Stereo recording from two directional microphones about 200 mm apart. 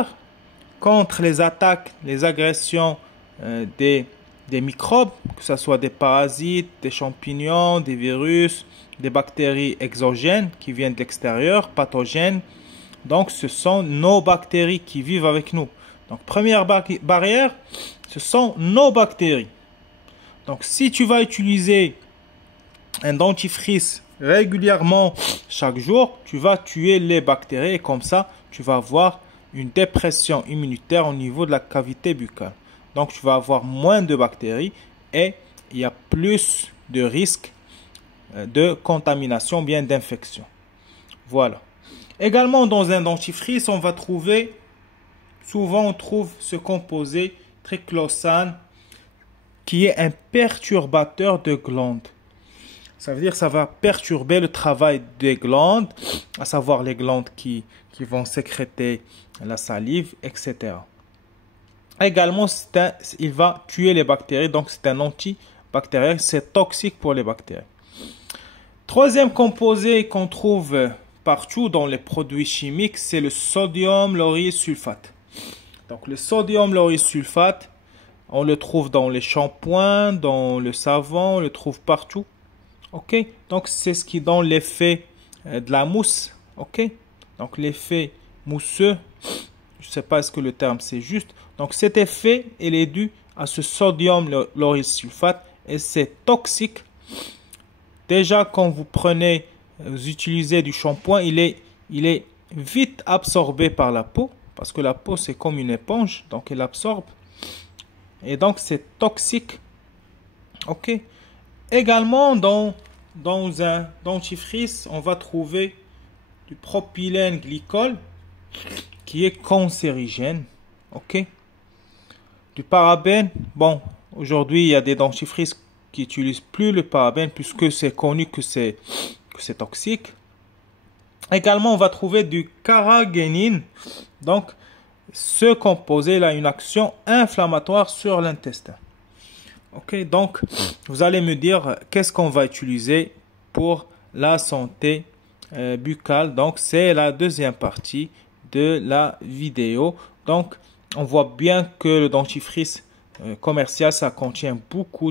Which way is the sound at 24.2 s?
60° left (ahead or behind).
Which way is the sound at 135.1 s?
40° left (ahead or behind).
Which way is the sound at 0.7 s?
50° left (ahead or behind).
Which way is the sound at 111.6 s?
30° left (ahead or behind).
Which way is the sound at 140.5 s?
25° left (ahead or behind).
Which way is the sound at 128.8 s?
25° left (ahead or behind).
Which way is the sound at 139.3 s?
45° left (ahead or behind).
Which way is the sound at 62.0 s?
35° left (ahead or behind).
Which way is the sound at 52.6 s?
45° left (ahead or behind).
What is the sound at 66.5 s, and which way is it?
Speech, 35° left (ahead or behind).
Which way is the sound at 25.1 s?
35° left (ahead or behind).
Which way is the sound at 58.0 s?
50° left (ahead or behind).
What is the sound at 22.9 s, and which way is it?
Speech, 40° left (ahead or behind).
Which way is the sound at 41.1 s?
35° left (ahead or behind).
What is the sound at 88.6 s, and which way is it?
Speech, 30° left (ahead or behind).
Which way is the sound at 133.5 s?
20° left (ahead or behind).